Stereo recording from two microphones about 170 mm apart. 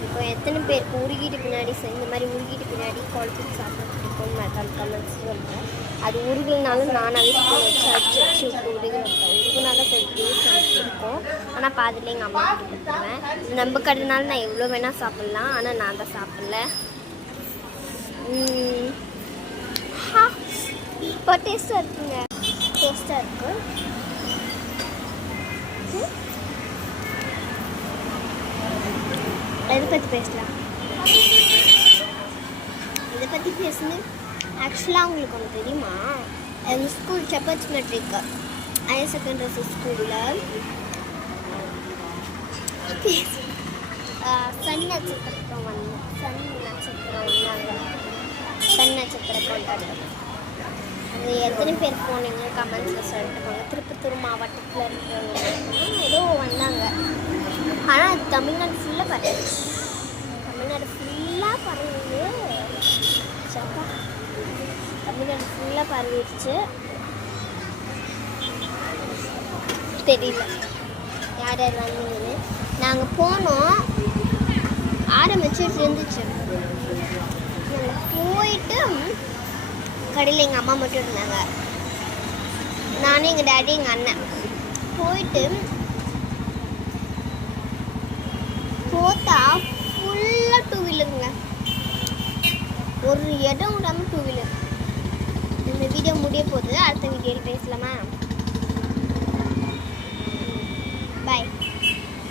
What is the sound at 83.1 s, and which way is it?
Speech, 15° right (ahead or behind).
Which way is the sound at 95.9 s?
15° right (ahead or behind).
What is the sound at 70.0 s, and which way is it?
Speech, 10° right (ahead or behind).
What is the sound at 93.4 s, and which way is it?
Speech, 20° right (ahead or behind).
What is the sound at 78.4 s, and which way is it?
Speech, 15° right (ahead or behind).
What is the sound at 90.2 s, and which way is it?
Child singing, 15° right (ahead or behind).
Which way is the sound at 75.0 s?
15° right (ahead or behind).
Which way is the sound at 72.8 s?
15° right (ahead or behind).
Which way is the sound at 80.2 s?
15° right (ahead or behind).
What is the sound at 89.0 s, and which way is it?
Speech, 15° right (ahead or behind).